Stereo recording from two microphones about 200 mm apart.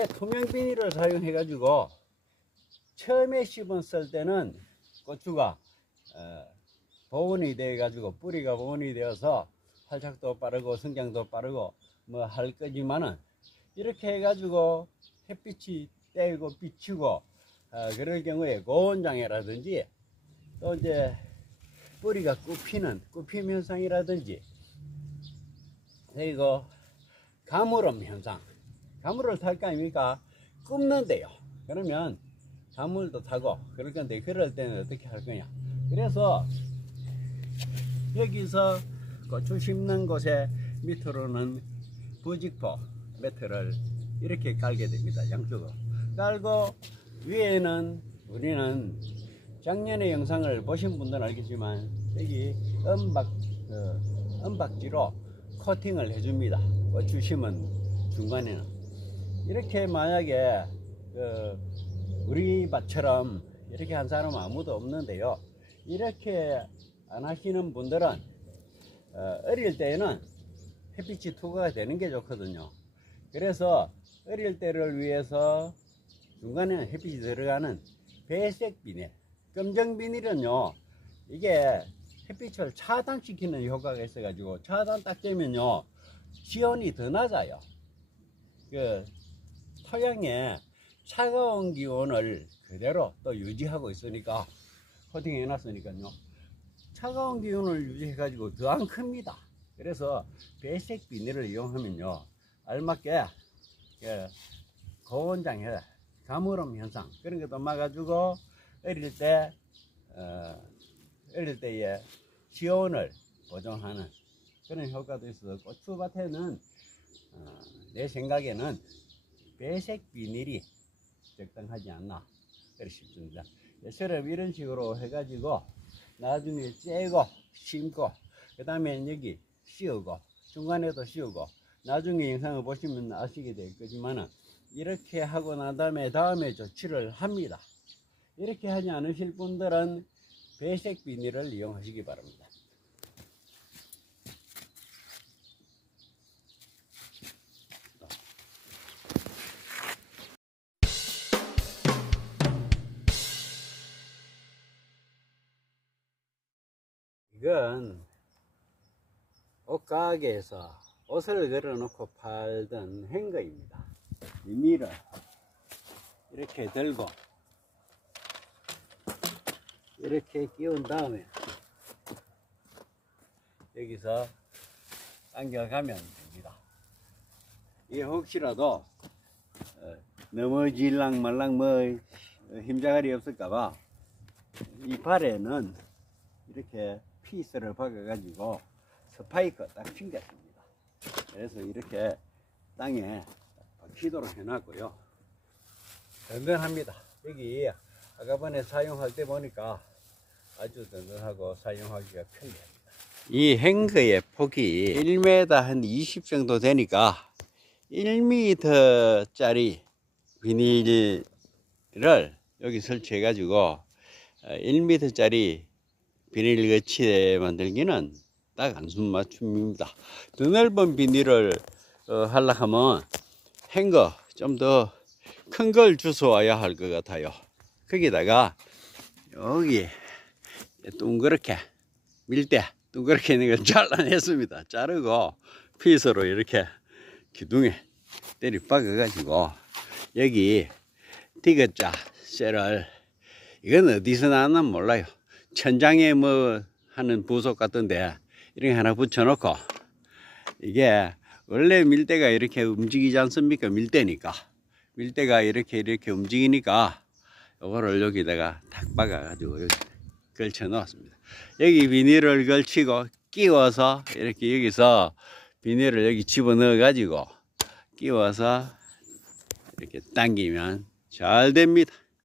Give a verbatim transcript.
투명 비닐을 사용해 가지고 처음에 심었을 때는 고추가 어, 보온이 돼 가지고 뿌리가 보온이 되어서 활착도 빠르고 성장도 빠르고 뭐 할 거지만은 이렇게 해 가지고 햇빛이 떼고 비추고 어, 그럴 경우에 고온 장애라든지 또 이제 뿌리가 굽히는 굽힘 현상이라든지 그리고 가물음 현상, 가물을 탈 거 아닙니까? 굽는데요. 그러면 가물도 타고 그럴 건데 그럴 때는 어떻게 할 거냐? 그래서 여기서 고추 심는 곳에 밑으로는 부직포 매트를 이렇게 깔게 됩니다. 양쪽으로 깔고 위에는 우리는 작년의 영상을 보신 분들은 알겠지만 여기 은박, 그 은박지로 코팅을 해줍니다. 고추 심은 중간에는 이렇게 만약에 그 우리 밭처럼 이렇게 한 사람은 아무도 없는데요. 이렇게 안 하시는 분들은 어, 어릴 때에는 햇빛이 투과가 되는 게 좋거든요. 그래서 어릴 때를 위해서 중간에는 햇빛이 들어가는 배색 비닐, 검정 비닐은요 이게 햇빛을 차단시키는 효과가 있어 가지고 차단 딱 되면요 기온이 더 낮아요. 그 토양에 차가운 기온을 그대로 또 유지하고 있으니까 코팅해 놨으니까요 차가운 기온을 유지해 가지고 더 안 큽니다. 그래서 배색 비닐을 이용하면요 알맞게 그 고온 장애, 가물음 현상 그런 것도 막아주고 어릴 때 어, 어릴 때의 시온을 보존하는 그런 효과도 있어서 고추밭에는 어, 내 생각에는 배색 비닐이 적당하지 않나 그렇게 싶습니다. 예처럼 이런 식으로 해가지고 나중에 째고 심고 그 다음에 여기 씌우고 중간에도 씌우고 나중에 영상을 보시면 아시게 될 거지만은 이렇게 하고 난 다음에 다음에 조치를 합니다. 이렇게 하지 않으실 분들은 배색 비닐을 이용하시기 바랍니다. 이건 옷가게에서 옷을 걸어 놓고 팔던 행거입니다. 비닐을 이렇게 들고 이렇게 끼운 다음에 여기서 당겨가면 됩니다. 이게 혹시라도 어, 넘어질랑 말랑 뭐 힘자갈이 없을까봐 이 발에는 이렇게 피스를 박아 가지고 스파이크 딱 챙겼습니다. 그래서 이렇게 땅에 박히도록 해놨고요. 든든합니다. 여기 아까번에 사용할 때 보니까 아주 든든하고 사용하기가 편리합니다. 이 행거의 폭이 일 미터 한 이십 정도 되니까 일 미터 짜리 비닐을 여기 설치해 가지고 일 미터 짜리 비닐 거치대 만들기는 딱 안순맞춤입니다. 더 넓은 비닐을 어, 하려고 하면 행거 좀 더 큰 걸 주워와야 할 것 같아요. 거기다가 여기 둥그렇게 밀대 둥그렇게 있는 걸 잘라냈습니다. 자르고 피스로 이렇게 기둥에 때리 박아 가지고 여기 디귿자 쇠를 이건 어디서 나왔나 몰라요. 천장에 뭐 하는 부속 같은데 이렇게 하나 붙여놓고 이게 원래 밀대가 이렇게 움직이지 않습니까? 밀대니까 밀대가 이렇게 이렇게 움직이니까 이거를 여기다가 탁 박아 가지고 여기 걸쳐 놓았습니다. 여기 비닐을 걸치고 끼워서 이렇게 여기서 비닐을 여기 집어넣어 가지고 끼워서 이렇게 당기면 잘 됩니다.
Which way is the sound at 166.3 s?
25° left (ahead or behind).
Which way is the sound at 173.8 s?
10° left (ahead or behind).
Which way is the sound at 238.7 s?
15° right (ahead or behind).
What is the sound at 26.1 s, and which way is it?
Speech, 20° left (ahead or behind).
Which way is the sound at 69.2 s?
20° left (ahead or behind).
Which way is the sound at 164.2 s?
Centre (ahead or behind).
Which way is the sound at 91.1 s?
30° left (ahead or behind).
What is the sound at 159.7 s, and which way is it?
Speech, 15° right (ahead or behind).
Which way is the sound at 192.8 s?
15° left (ahead or behind).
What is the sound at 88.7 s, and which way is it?
Speech, 30° left (ahead or behind).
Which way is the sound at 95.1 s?
15° left (ahead or behind).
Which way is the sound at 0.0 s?
25° left (ahead or behind).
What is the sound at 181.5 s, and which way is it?
Speech, 5° right (ahead or behind).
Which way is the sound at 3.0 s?
20° left (ahead or behind).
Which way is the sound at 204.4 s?
5° left (ahead or behind).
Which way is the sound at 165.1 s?
20° left (ahead or behind).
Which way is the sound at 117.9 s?
20° left (ahead or behind).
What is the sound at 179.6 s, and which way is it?
Speech, 5° left (ahead or behind).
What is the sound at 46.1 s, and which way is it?
Speech, 15° left (ahead or behind).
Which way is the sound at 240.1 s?
5° left (ahead or behind).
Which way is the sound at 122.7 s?
15° left (ahead or behind).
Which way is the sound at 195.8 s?
Centre (ahead or behind).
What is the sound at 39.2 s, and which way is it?
Speech, 15° left (ahead or behind).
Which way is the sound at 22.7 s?
20° left (ahead or behind).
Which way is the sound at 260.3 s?
Centre (ahead or behind).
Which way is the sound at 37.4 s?
25° left (ahead or behind).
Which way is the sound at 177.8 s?
15° left (ahead or behind).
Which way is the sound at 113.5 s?
15° left (ahead or behind).